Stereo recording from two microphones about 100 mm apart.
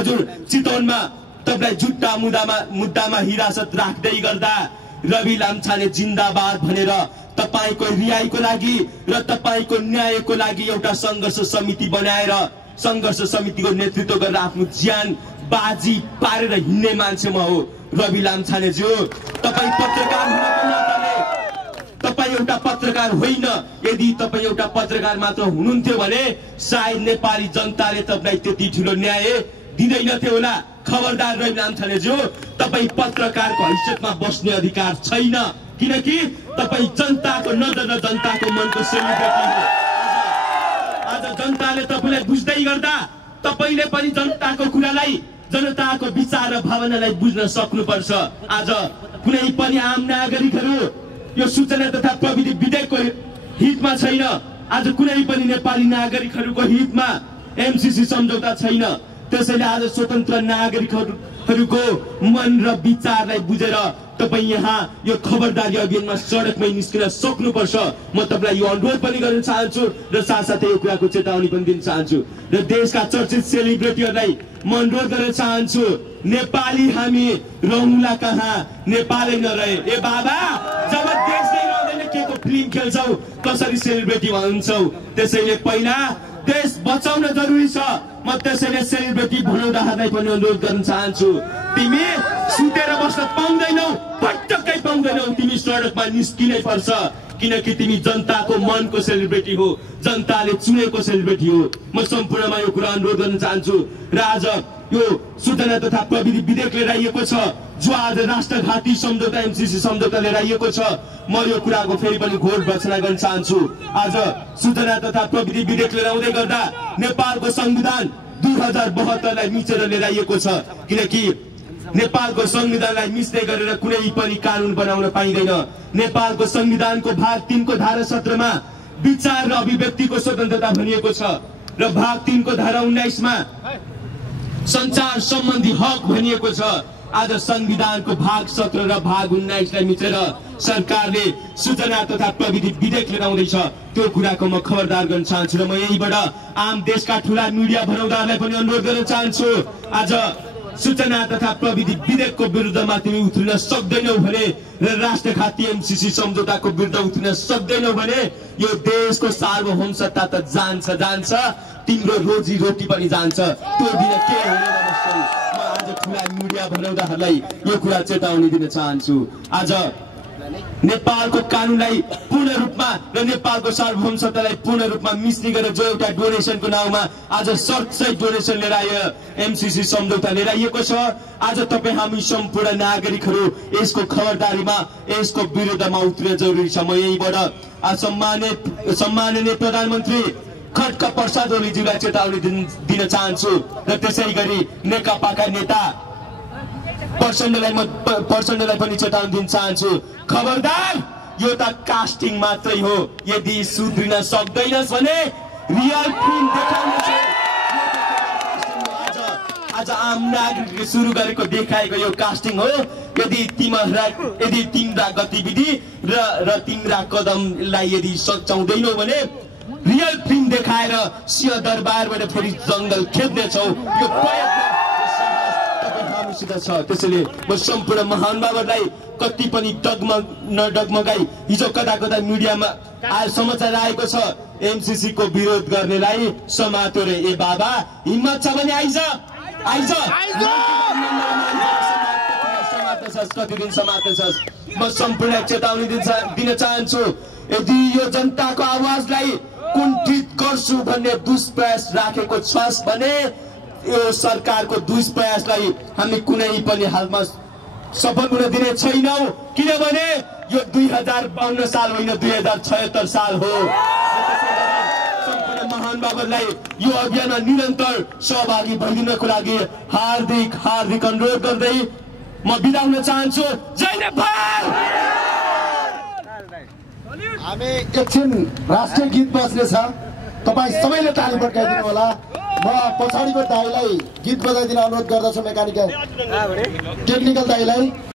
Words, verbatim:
हजुर चितवनमा तपाईलाई जुट्टा मुद्दामा मुद्दामा हिरासत राख्दै गर्दा रवि लाम्छाने जिन्दाबाद भनेर तपाईको रिहाईको लागि र तपाईको न्यायको लागि एउटा संघर्ष समिति बनाएर संघर्ष समितिको नेतृत्व गरेर आफ्नो ज्यान बाजी पारेर हिँड्ने मान्छे म हो रवि लाम्छानेज्यू। तपाई पत्रकार हुनको नाताले तपाई एउटा पत्रकार होइन, यदि तपाई एउटा पत्रकार मात्र हुनुहुन्थ्यो भने सायद नेपाली जनताले तपाईलाई त्यति ठुलो न्याय दिँदैनथ्यो होला। खबरदार रवि लाम्छानेज्यू, तपाई पत्रकारको हैसियतमा बस्ने अधिकार छैन, किनकि तपाई जनताको नजर र जनताको मनको सेलिब्रेटी हो। आज जनताले तपाईलाई बुझ्दै गर्दा तपाईले पनि जनताको कुरालाई जनताको विचार र भावनालाई बुझ्न सक्नुपर्छ। आज कुनै पनि आम नागरिकहरू यो सूचना तथा प्रविधि विधेयकको हितमा छैन, आज कुनै पनि नेपाली नागरिकहरूको हितमा एमसीसी सम्झौता छैन। त्यसैले आज स्वतन्त्र नागरिकहरूको मन र विचारलाई बुझेर तपाई यहाँ यो खबरदारी अभियानमा सडकमै निस्किन सक्नुपर्छ। म तपाईलाई यो अनुरोध पनि गर्न चाहन्छु र साथसाथै यो कुराको चेतावनी पनि दिन चाहन्छु र देशका चर्चित सेलिब्रिटीहरूलाई म अनुरोध गर्न चाहन्छु, नेपाली हामी रहौँला कहाँ, नेपालै नरहे। ए बाबा, जब देश नै रहँदैन के को फिल्म खेल्छौ, कसरी सेलिब्रिटी भन्छौ? त्यसैले पहिला देश बचाउन जरुरी छ। म त्यसैले सेलिब्रिटी बनाउँदाहरूलाई पनि अनुरोध गर्न चाहन्छु, तिमी सुतेर बस्न पाउँदैनौ, पटक्कै पाउँदैनौ, तिमी सडकमा निस्किनै पर्छ, किनकि तिमी जनताको मनको सेलिब्रिटी हो, जनताले चुनेको सेलिब्रिटी हो। म सम्पूर्णमा यो कुरा अनुरोध गर्न चाहन्छु र आज यो सूचना तथा प्रविधि विधेयक लिएर आइएको छ, जो आज राष्ट्रघाती सम्झौता एमसीसी सम्झौता लिएर आइएको छ। म यो कुराको फेरि पनि घोर भर्त्सना गर्न चाहन्छु। आज सूचना तथा प्रविधि विधेयक लिएर आउँदै गर्दा नेपालको संविधान दुई हजार बहत्तरलाई मिचेर लिएर आइएको छ, किनकि नेपालको संविधानलाई मिच्ने गरेर कुनै पनि कानून बनाउन पाइँदैन। नेपालको संविधानको भाग तीनको धारा सत्रमा विचार र अभिव्यक्तिको स्वतन्त्रता भनिएको छ र भाग तीनको धारा उन्नाइसमा संचार सम्बन्धी हक भनिएको छ। आज संविधानको भाग सत्र र भाग उन्नाइसलाई मिचेर सरकारले सूचना तथा प्रविधि विधेयक लिएर आउँदैछ। त्यो कुराको म खबरदार गर्न चाहन्छु र म यहीबाट आम देशका ठूला मिडिया बनाउँदाहरूलाई पनि अनुरोध गर्न चाहन्छु, आज सूचना तथा प्रविधि विधेयकको विरुद्धमा तिमी उत्रिन सक्दैनौ भने र राष्ट्रघाती एमसीसी सम्झौताको विरुद्ध उत्रिन सक्दैनौ भने यो देशको सार्वभौमसत्ता त जान्छ जान्छ, तिम्रो रोजी रोटी पनि जान्छ। त्यो दिन के हुने नमस्कार। म आज ठूला मिडिया बनाउँदाहरूलाई यो कुरा चेतावनी दिन चाहन्छु। आज नेपालको कानूनलाई पूर्ण रूपमा र नेपालको सार्वभौमसत्तालाई पूर्ण रूपमा मिस्ने गरेर जो एउटा डोनेसनको नाउँमा आज सर्टसहित डोनेसन लिएर आयो, एमसीसी सम्झौता लिएर आइएको छ। आज तपाईँ हामी सम्पूर्ण नागरिकहरू यसको खबरदारीमा यसको विरुद्धमा उत्रिन जरुरी छ। म यहीबाट सम्मानित सम्माननीय प्रधानमन्त्री खड्का प्रसाद ओलीज्यूलाई चेतावनी दिन चाहन्छु र त्यसै गरी नेकपाका नेता प्रचण्डलाई म प्रचण्डलाई पनि चेतावनी दिन चाहन्छु, खबरदार, यो त कास्टिङ मात्रै हो। यदि सुध्रिन सक्दैनस् भने रियल फिल्म देखाउनेछ। आज आज आम नागरिकले सुरु गरेको देखाएको यो कास्टिङ हो। यदि तिमीरा यदि तिम्रा गतिविधि र र तिम्रा कदमलाई यदि सच्याउँदैनौ भने रियल फिल्म देखाएर सिंह दरबारबाट फेरि जंगल खेद्नेछौ। यो प्रयत्न छ। त्यसैले म सम्पूर्ण महानुभावहरूलाई कति पनि डगमग नडगमगाई हिजो कता कता मिडियामा आज समाचार आएको छ, एमसीसी को विरोध गर्नेलाई समातो रे। ए बाबा, हिम्मत छ भने आइज आइज कति दिन समात्छस्। म सम्पूर्ण चेतावनी दिन चाहन्छु, यदि यो जनताको आवाजलाई कुण्ठित गर्छु भन्ने दुष्प्रयास राखेको छस् भने यो सरकारको दुष्प्रयासलाई हामी कुनै पनि हालमा सफल हुन दिने छैनौ, किनभने यो दुई हजार बाउन्न साल होइन, दुई हजार छयत्तर साल हो। सम्पूर्ण महानुभावहरूलाई यो अभियानमा निरन्तर सहभागी भइदिनको लागि हार्दिक हार्दिक अनुरोध गर्दै म बिदा हुन चाहन्छु। जय नेपाल। हामी एकछिन राष्ट्रिय गीत बज्नेछ, तपाईँ सबैले ताली बजाइदिनु होला। म पछाडिको दाइलाई गीत बजाइदिन अनुरोध गर्दछु, मेकानिकल टेक्निकल दाइलाई।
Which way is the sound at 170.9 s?
35° left (ahead or behind).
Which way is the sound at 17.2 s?
30° left (ahead or behind).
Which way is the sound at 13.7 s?
30° left (ahead or behind).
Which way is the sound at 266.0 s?
30° left (ahead or behind).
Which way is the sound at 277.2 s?
5° right (ahead or behind).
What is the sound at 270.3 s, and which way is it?
A man's voice, 30° left (ahead or behind).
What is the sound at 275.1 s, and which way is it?
Crowd, 35° left (ahead or behind).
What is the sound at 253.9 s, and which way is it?
Music, 30° left (ahead or behind).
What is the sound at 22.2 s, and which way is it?
Speech, 35° left (ahead or behind).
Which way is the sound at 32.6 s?
5° right (ahead or behind).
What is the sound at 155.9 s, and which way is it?
A man's voice, 35° left (ahead or behind).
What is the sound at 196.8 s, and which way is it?
Speech, 35° left (ahead or behind).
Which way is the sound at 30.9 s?
30° left (ahead or behind).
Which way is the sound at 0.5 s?
35° left (ahead or behind).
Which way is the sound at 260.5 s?
30° left (ahead or behind).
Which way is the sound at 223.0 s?
15° right (ahead or behind).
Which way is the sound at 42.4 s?
5° right (ahead or behind).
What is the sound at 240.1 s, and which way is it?
Speech, 55° left (ahead or behind).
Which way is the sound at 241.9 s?
45° left (ahead or behind).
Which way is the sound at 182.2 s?
35° left (ahead or behind).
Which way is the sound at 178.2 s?
35° left (ahead or behind).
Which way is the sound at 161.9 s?
35° left (ahead or behind).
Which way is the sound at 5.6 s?
35° left (ahead or behind).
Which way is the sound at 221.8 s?
35° left (ahead or behind).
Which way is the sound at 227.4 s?
35° left (ahead or behind).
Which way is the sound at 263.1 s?
30° left (ahead or behind).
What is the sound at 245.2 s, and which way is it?
Speech, 20° right (ahead or behind).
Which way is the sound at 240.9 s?
35° left (ahead or behind).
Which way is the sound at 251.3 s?
30° left (ahead or behind).